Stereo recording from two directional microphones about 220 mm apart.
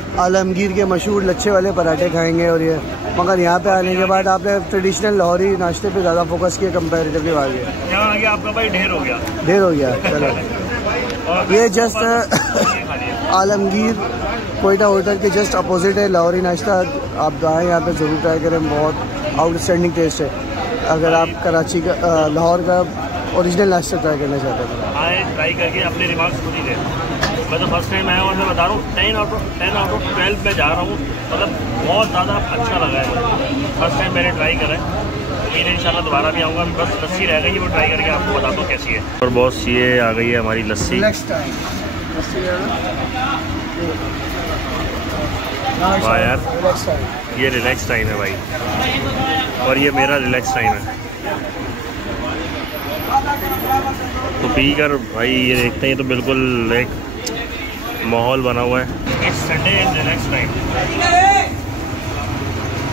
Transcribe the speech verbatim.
आलमगीर के मशहूर लच्छे वाले पराठे खाएंगे और ये, मगर यहाँ पे आने के बाद आपने ट्रेडिशनल लाहौरी नाश्ते पे ज़्यादा फोकस किया कंपेरेटिवली आगे। यहाँ आगे आपका भाई ढेर हो गया ढेर हो गया चलो ये जस्ट आलमगीर कोयटा होटल के जस्ट अपोजिट है लाहौरी नाश्ता। आप आए यहाँ पे ज़रूर ट्राई करें, बहुत आउटस्टैंडिंग टेस्ट है। अगर आप कराची का लाहौर का ओरिजिनल नाश्ता ट्राई करना चाहते हैं आए ट्राई करके अपने रिमार्क्स खुद ही दें। मैं तो फर्स्ट टाइम आया और मैं बता रहा हूँ ten out of ten out of twelve में जा रहा हूँ, मतलब बहुत ज़्यादा अच्छा लगा है। फर्स्ट टाइम मैंने ट्राई करा है, उम्मीद है इंशाल्लाह दोबारा भी आऊँगा। बस लस्सी रह गई, वो ट्राई करके आपको बता दो कैसी है। और बॉस ये आ गई है हमारी लस्सी। वाह यार, ये रिलैक्स टाइम है भाई, और ये मेरा रिलैक्स टाइम है। तो पी कर भाई ये देखते हैं, तो बिल्कुल एक माहौल बना हुआ है। It's Sunday and relax time.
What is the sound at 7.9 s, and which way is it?
Speech, 10° left (ahead or behind).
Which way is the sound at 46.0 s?
5° left (ahead or behind).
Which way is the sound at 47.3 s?
5° left (ahead or behind).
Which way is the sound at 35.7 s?
10° left (ahead or behind).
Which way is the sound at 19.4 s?
15° left (ahead or behind).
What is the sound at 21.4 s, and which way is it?
Speech, 15° left (ahead or behind).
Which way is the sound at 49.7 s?
10° left (ahead or behind).